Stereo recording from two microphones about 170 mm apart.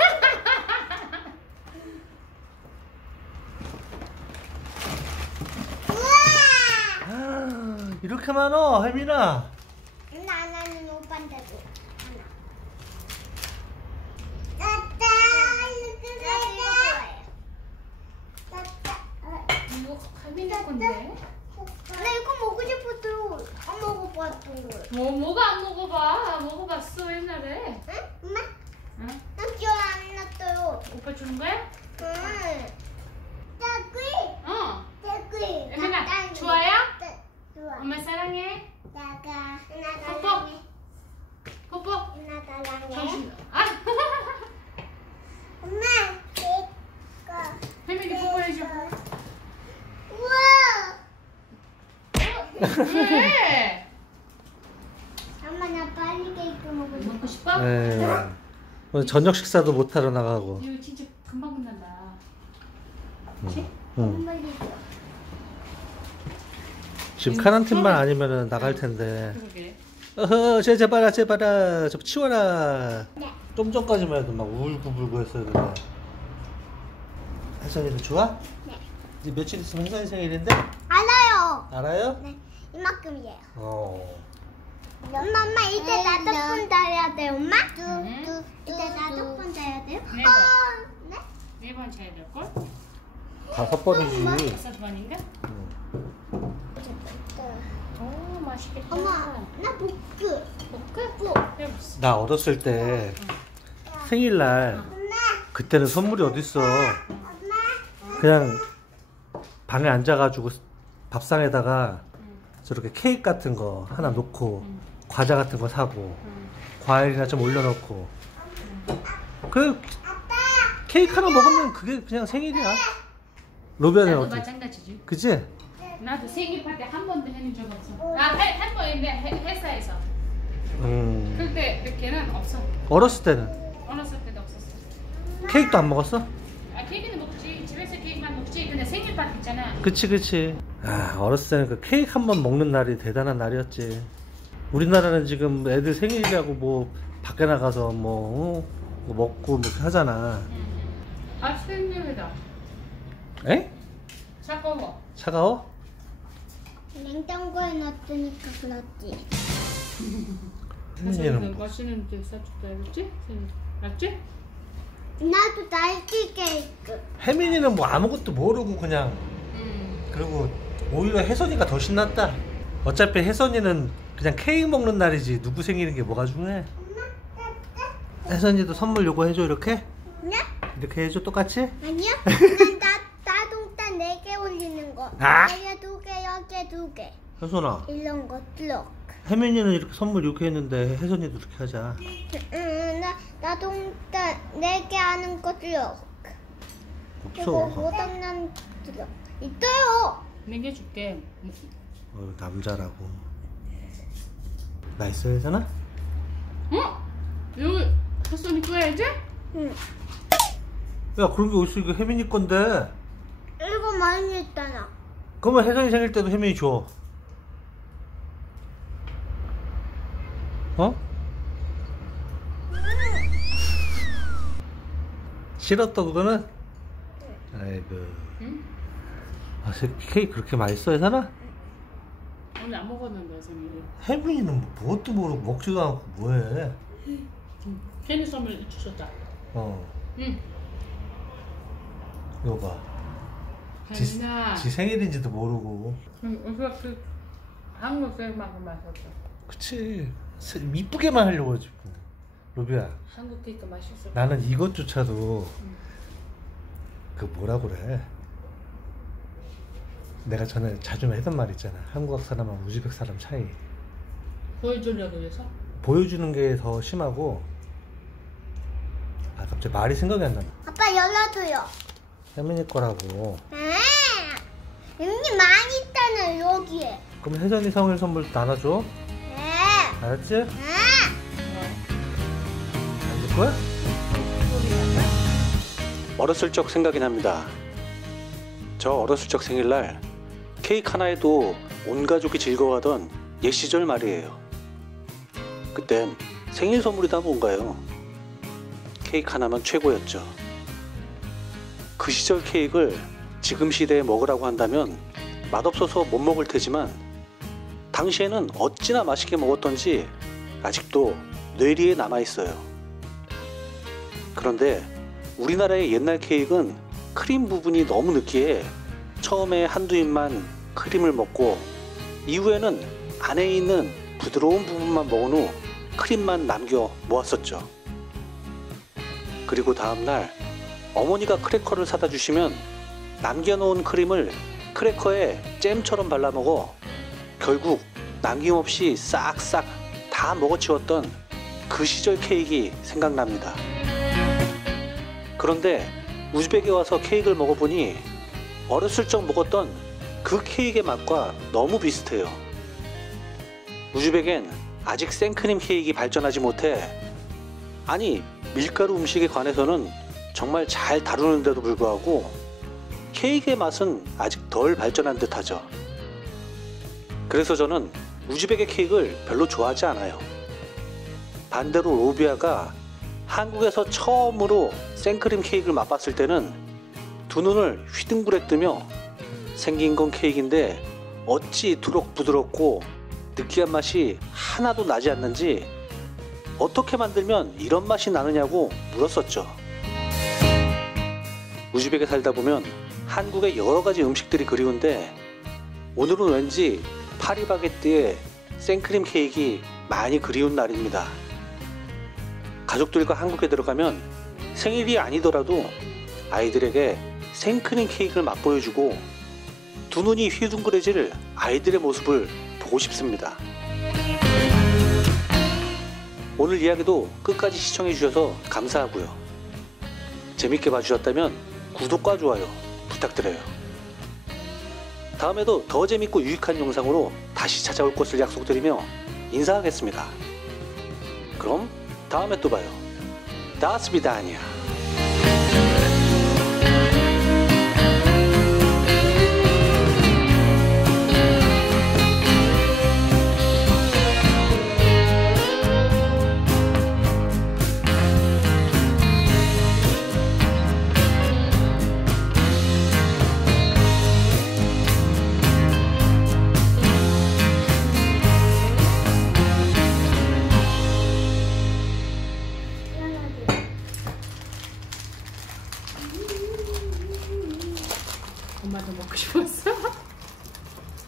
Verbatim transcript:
이렇게 많어, 혜민아. 나는 오빠한테 줘. 하나. 따따, 이렇게 따따. 이거 혜민이 건데? 나 이거 먹고 싶어도 안 먹어봤던 걸. 뭐, 뭐가 안 먹어봐? 먹어봤어, 옛날에. 응? 엄마? 응? 난 기억 안 났어요. 오빠 주는 거야? 응. 짜구이? 어. 짜구이. 혜민아, 좋아요? 좋아. 엄마 사랑해. 나가. 나가. 뽀뽀. 뽀뽀. 나가 사랑해. 정신. 아. 엄마. 이거. 혜민이 뽀뽀해줘. 우와. 왜? 엄마 나 빨리 케이크 먹고 싶어. 먹고 싶어? 네. 오늘 저녁 식사도 못 하러 나가고. 이거 진짜 금방 끝난다. 그렇지? 응. 응. 지금 카란틴만 아니면은 나갈 텐데. 그러게. 어허, 쟤 제발아, 제발아, 좀 치워라. 네. 좀 전까지만 해도 막 울고불고 했었는데. 혜선이도 좋아? 네. 이제 며칠 있으면 혜선이 생일인데? 알아요. 알아요? 네. 이만큼이에요. 어. 엄마, 엄마 이제 나도 폰 자야 돼, 엄마? 응. 두, 두, 이제 나도 폰 자야 돼요? 네 번. 어, 네? 네 번 자야 될걸? 다섯 번이지. 다섯 번인가? 응. 오, 맛있겠다. 엄마, 나 복크. 복크? 나 어렸을 때 응. 생일날 엄마. 그때는 선물이 어딨어. 엄마. 그냥 방에 앉아가지고 밥상에다가 응. 저렇게 케이크 같은 거 하나 응. 놓고 응. 과자 같은 거 사고 응. 과일이나 좀 올려놓고 응. 그 아빠. 케이크 하나 먹으면 그게 그냥 생일이야. 로비아는 어때? 마찬가지지. 그치? 나도 생일 파티 한 번도 해본 적 없어. 아, 한 번인데 회사에서. 음. 그때 그때는 없어. 어렸을 때는? 어렸을 때도 없었어. 케이크도 안 먹었어? 아, 케이크는 먹지. 집에서 케이크만 먹지. 근데 생일 파티 있잖아. 그치, 그치. 아, 어렸을 때는 그 케이크 한 번 먹는 날이 대단한 날이었지. 우리나라는 지금 애들 생일이라고 뭐 밖에 나가서 뭐, 뭐 먹고 뭐 하잖아. 응. 아, 생일이다. 에? 차가워. 차가워? 냉장고에 놨으니까 그렇지. 혜민이는 맛있는 데 사줬다 알았지? 알았지? 나도 딸기 케이크. 혜민이는 뭐 아무것도 모르고 그냥 음. 그리고 오히려 혜선이가 더 신났다. 어차피 혜선이는 그냥 케이크 먹는 날이지 누구 생일인 게 뭐가 중요해. 혜선이도 선물 요구해줘 이렇게? 네? 이렇게 해줘 똑같이? 아니요. 네 개 올리는 거. 아? 여기 두 개, 여기 두 개. 혜선아. 이런 거 쭉. 혜민이는 이렇게 선물 이렇게 했는데 혜선이도 이렇게 하자. 응, 나 나도 네 개 하는 거 쭉. 없어. 모던난 쭉. 있어요. 네 개 줄게. 어, 남자라고. 나 있어 혜선아? 어? 여기 혜선이 거야 이제? 응. 야 그런 게 어딨어? 이거 혜민이 건데. 이거 많이 했잖아. 그러면 혜선이 생일 때도 혜민이 줘. 어? 싫었어 그거는? 응. 아이고. 응? 아, 케이크 그렇게 맛있어 혜선아? 오늘 안 먹었는데 혜선이. 혜민이는 뭣도 모르고 먹지도 않고 뭐해? 응. 생일 선물 주셨다. 어. 응. 이거 봐. 지, 지 생일인지도 모르고. 응, 그 한국 생일만큼 마셨어. 그치. 이쁘게만 하려고 하지. 루비야. 한국 케이크 맛있어. 나는 이것조차도 응. 그 뭐라 그래? 내가 전에 자주 했던 말 있잖아. 한국 사람하고 우즈벡 사람 차이. 보여주려고 해서? 보여주는 게 더 심하고. 아 갑자기 말이 생각이 안 나네. 아빠 열어줘요. 혜민이 거라고. 아, 여기 많이 있잖아 여기에. 그럼 혜전이 생일 선물 나눠줘. 네. 알았지? 네. 안 줄 거야? 어렸을 적 생각이 납니다. 저 어렸을 적 생일날 케이크 하나에도 온 가족이 즐거워하던 옛 시절 말이에요. 그땐 생일 선물이 다 뭔가요? 케이크 하나면 최고였죠. 그 시절 케이크를 지금 시대에 먹으라고 한다면 맛없어서 못 먹을 테지만 당시에는 어찌나 맛있게 먹었던지 아직도 뇌리에 남아있어요. 그런데 우리나라의 옛날 케이크는 크림 부분이 너무 느끼해 처음에 한두 입만 크림을 먹고 이후에는 안에 있는 부드러운 부분만 먹은 후 크림만 남겨 모았었죠. 그리고 다음날 어머니가 크래커를 사다 주시면 남겨놓은 크림을 크래커에 잼처럼 발라 먹어 결국 남김없이 싹싹 다 먹어치웠던 그 시절 케이크 생각납니다. 그런데 우즈벡에 와서 케이크를 먹어보니 어렸을 적 먹었던 그 케이크의 맛과 너무 비슷해요. 우즈벡엔 아직 생크림 케이크 발전하지 못해 아니 밀가루 음식에 관해서는 정말 잘 다루는데도 불구하고 케이크의 맛은 아직 덜 발전한 듯 하죠. 그래서 저는 우즈벡의 케이크를 별로 좋아하지 않아요. 반대로 로비아가 한국에서 처음으로 생크림 케이크를 맛봤을 때는 두 눈을 휘둥그레 뜨며 생긴 건 케이크인데 어찌 이토록 부드럽고 느끼한 맛이 하나도 나지 않는지 어떻게 만들면 이런 맛이 나느냐고 물었었죠. 우즈벡에 살다 보면 한국의 여러가지 음식들이 그리운데 오늘은 왠지 파리바게뜨에 생크림 케이크 많이 그리운 날입니다. 가족들과 한국에 들어가면 생일이 아니더라도 아이들에게 생크림 케이크를 맛보여주고 두 눈이 휘둥그레질 아이들의 모습을 보고 싶습니다. 오늘 이야기도 끝까지 시청해 주셔서 감사하고요. 재밌게 봐주셨다면 구독과 좋아요 부탁드려요. 다음에도 더 재밌고 유익한 영상으로 다시 찾아올 것을 약속드리며 인사하겠습니다. 그럼 다음에 또 봐요. 다 스비다냐. 엄마도 먹고 싶었어?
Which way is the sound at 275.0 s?
5° left (ahead or behind).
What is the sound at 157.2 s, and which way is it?
A child's voice, 30° left (ahead or behind).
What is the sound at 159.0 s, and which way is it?
A child's voice, 25° left (ahead or behind).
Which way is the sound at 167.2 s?
5° left (ahead or behind).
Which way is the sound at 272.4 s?
25° left (ahead or behind).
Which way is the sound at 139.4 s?
10° left (ahead or behind).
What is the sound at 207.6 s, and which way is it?
A child's voice, 5° right (ahead or behind).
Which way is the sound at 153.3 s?
Centre (ahead or behind).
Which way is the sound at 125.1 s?
20° left (ahead or behind).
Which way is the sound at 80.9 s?
10° left (ahead or behind).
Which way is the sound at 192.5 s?
5° left (ahead or behind).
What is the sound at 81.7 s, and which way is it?
Chopping, 20° right (ahead or behind).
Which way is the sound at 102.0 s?
5° left (ahead or behind).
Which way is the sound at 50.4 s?
5° right (ahead or behind).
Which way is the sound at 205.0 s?
25° left (ahead or behind).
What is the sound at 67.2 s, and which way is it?
A man's voice, centre (ahead or behind).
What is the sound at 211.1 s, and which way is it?
A man's voice, 10° left (ahead or behind).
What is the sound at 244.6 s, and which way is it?
Speech, 5° left (ahead or behind).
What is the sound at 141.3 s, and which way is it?
Speech, 10° left (ahead or behind).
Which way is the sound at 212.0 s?
10° left (ahead or behind).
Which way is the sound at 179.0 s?
5° right (ahead or behind).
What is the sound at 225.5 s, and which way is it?
Speech, 5° right (ahead or behind).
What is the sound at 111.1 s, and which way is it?
Speech, 20° left (ahead or behind).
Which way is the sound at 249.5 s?
Centre (ahead or behind).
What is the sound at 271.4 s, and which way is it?
Speech, 10° left (ahead or behind).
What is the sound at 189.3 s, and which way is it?
A child's voice, 5° right (ahead or behind).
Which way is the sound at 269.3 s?
10° left (ahead or behind).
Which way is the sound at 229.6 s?
5° left (ahead or behind).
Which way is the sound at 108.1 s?
15° left (ahead or behind).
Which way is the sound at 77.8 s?
10° right (ahead or behind).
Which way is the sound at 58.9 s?
Centre (ahead or behind).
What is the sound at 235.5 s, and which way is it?
Speech, centre (ahead or behind).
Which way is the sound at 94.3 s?
45° right (ahead or behind).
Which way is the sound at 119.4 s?
10° left (ahead or behind).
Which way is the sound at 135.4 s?
5° left (ahead or behind).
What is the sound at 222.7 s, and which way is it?
Cat, centre (ahead or behind).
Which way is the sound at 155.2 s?
5° left (ahead or behind).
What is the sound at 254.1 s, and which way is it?
Speech, 10° right (ahead or behind).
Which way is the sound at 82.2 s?
5° right (ahead or behind).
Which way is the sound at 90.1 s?
55° right (ahead or behind).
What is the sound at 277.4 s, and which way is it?
Speech, 15° left (ahead or behind).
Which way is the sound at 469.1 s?
10° right (ahead or behind).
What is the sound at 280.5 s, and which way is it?
Babbling, 5° left (ahead or behind).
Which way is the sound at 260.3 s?
5° left (ahead or behind).